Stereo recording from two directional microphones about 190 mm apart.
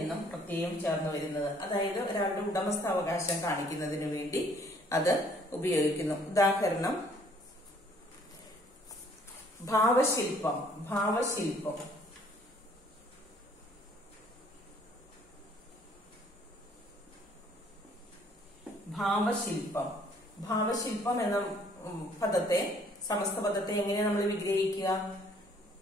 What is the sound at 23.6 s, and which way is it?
Speech, 20° left (ahead or behind).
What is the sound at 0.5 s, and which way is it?
A woman's voice, 10° left (ahead or behind).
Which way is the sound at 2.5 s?
15° left (ahead or behind).